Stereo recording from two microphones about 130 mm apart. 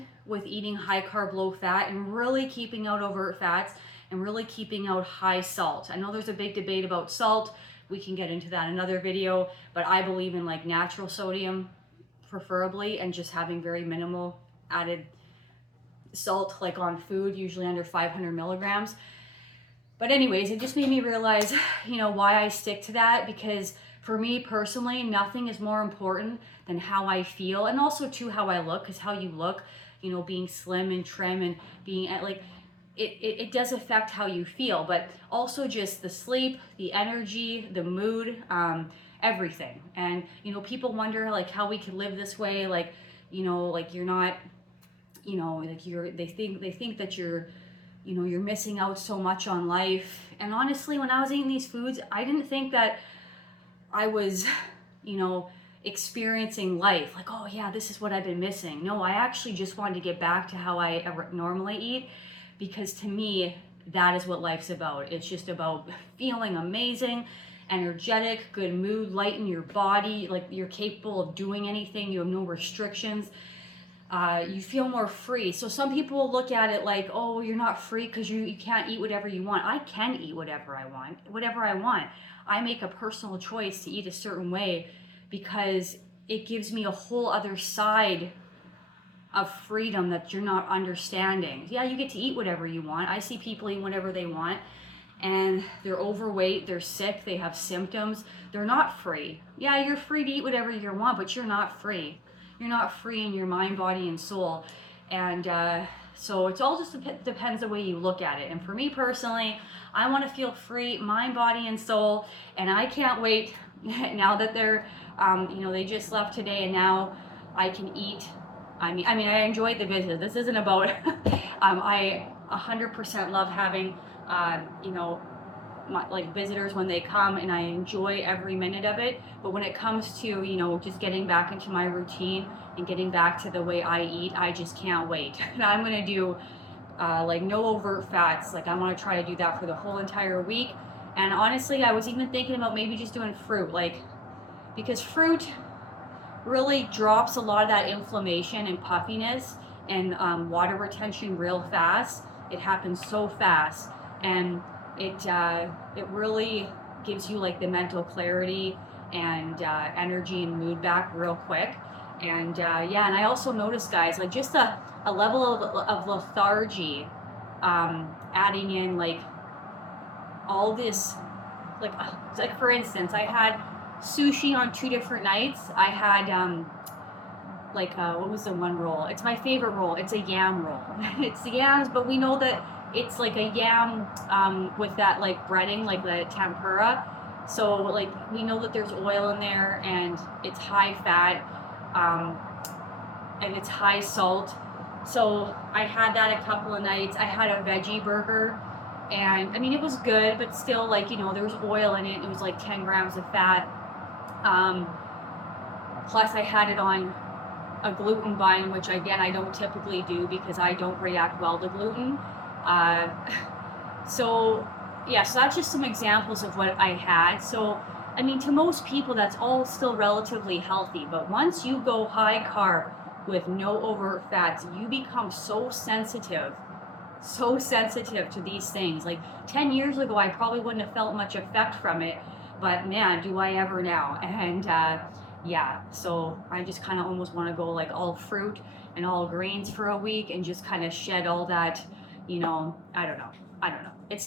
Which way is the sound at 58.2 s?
5° right (ahead or behind).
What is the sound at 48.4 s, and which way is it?
Speech, 15° right (ahead or behind).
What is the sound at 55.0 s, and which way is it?
Speech, 10° right (ahead or behind).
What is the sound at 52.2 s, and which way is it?
Speech, 10° right (ahead or behind).